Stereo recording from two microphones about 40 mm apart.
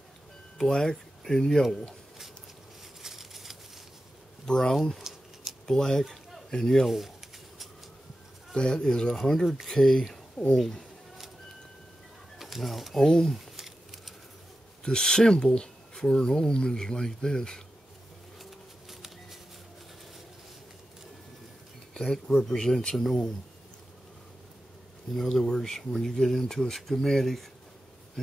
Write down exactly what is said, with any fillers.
black and yellow. Brown, black, and yellow. That is one hundred K ohm. Now, ohm, the symbol for an ohm is like this. That represents an ohm. In other words, when you get into a schematic,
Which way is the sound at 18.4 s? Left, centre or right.
Centre.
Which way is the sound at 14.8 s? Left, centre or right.
Centre.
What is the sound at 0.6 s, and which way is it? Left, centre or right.
Speech, centre.